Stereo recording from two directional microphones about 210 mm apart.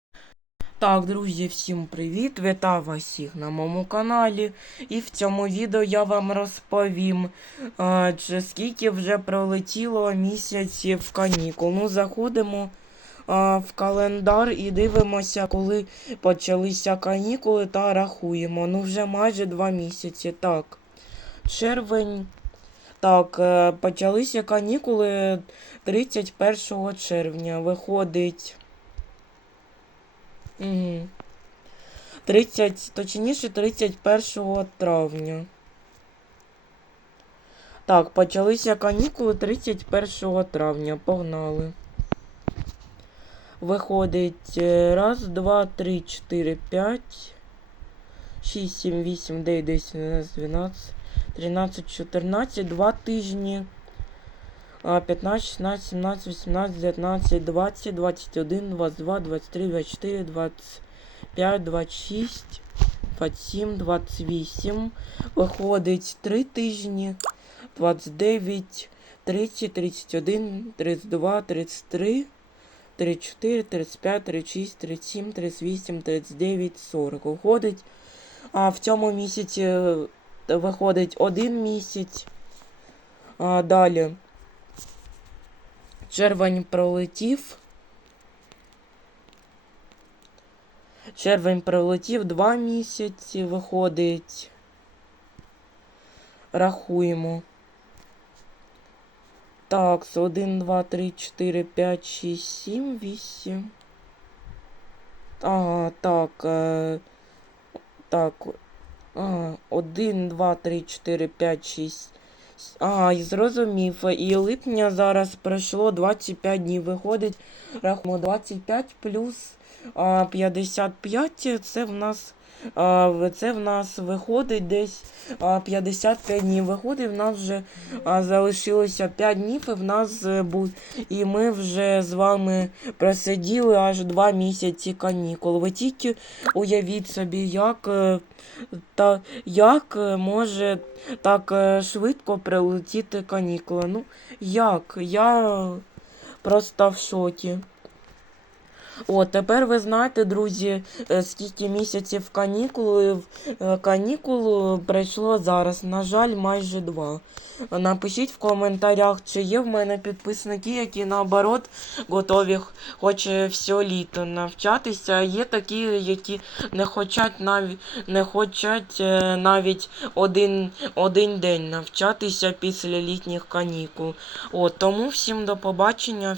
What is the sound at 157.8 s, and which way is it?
Speech, centre (ahead or behind).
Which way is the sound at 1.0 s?
25° right (ahead or behind).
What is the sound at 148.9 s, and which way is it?
Speech, 5° right (ahead or behind).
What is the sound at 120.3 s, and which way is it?
Speech, centre (ahead or behind).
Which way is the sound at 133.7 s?
10° left (ahead or behind).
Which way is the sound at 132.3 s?
5° left (ahead or behind).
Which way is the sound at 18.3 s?
50° left (ahead or behind).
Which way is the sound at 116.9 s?
5° left (ahead or behind).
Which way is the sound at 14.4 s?
45° left (ahead or behind).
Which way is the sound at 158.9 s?
30° left (ahead or behind).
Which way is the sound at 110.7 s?
55° left (ahead or behind).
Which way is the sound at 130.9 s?
15° right (ahead or behind).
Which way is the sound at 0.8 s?
5° right (ahead or behind).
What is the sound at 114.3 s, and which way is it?
Speech, 5° left (ahead or behind).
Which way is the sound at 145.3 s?
15° left (ahead or behind).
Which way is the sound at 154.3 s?
5° left (ahead or behind).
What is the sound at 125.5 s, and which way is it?
Speech, centre (ahead or behind).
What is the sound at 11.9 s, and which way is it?
Speech, 5° right (ahead or behind).